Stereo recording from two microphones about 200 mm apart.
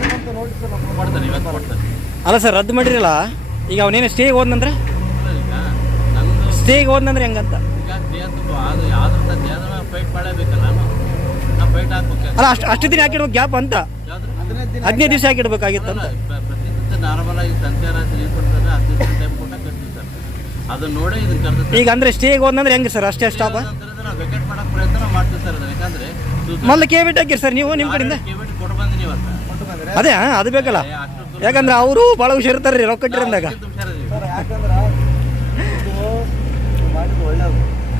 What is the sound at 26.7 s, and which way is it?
A man's voice, 20° right (ahead or behind).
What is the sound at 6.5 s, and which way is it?
Speech, 25° right (ahead or behind).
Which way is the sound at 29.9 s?
20° right (ahead or behind).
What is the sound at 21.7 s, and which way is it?
A man's voice, 20° right (ahead or behind).